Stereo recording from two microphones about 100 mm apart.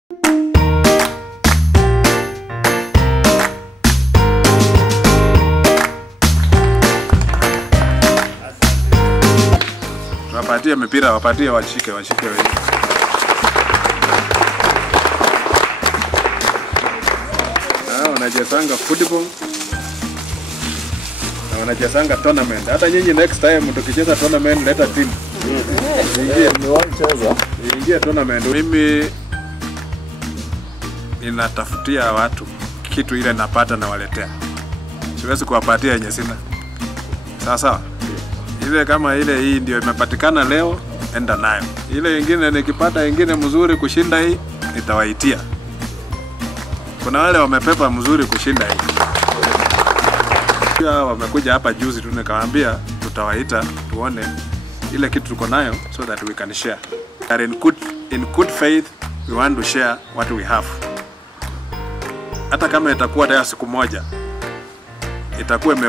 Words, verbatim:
Wapatie mipira, wapatie washike, washike wewe. Ah, wanachezanga football. Na wanachezanga tournament. Hata nyinyi next time tukicheza tournament leta team. Ingie mmewacheza. Ingie tournament. Mimi ninatafutia watu kitu ile napata na waletea. Siwezi kuwapatia yenye sina. Sawa sawa. Ile kama ile hii ndio imepatikana leo, enda nayo. Ile nyingine nikipata nyingine mzuri kushinda hii, nitawaitia. Kuna wale wamepepa mzuri kushinda hii. Pia wamekuja hapa juzi tu nikawaambia tutawaita tuone ile kitu tuko nayo so that we can share. And in good in good faith we want to share what we have. Hata kama itakuwa hata siku moja itakuwa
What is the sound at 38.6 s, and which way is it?
A man's voice, centre (ahead or behind).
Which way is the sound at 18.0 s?
50° left (ahead or behind).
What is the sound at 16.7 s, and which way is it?
Music, 45° left (ahead or behind).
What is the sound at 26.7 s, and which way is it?
Speech, 40° left (ahead or behind).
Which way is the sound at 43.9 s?
Centre (ahead or behind).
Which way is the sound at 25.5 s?
45° left (ahead or behind).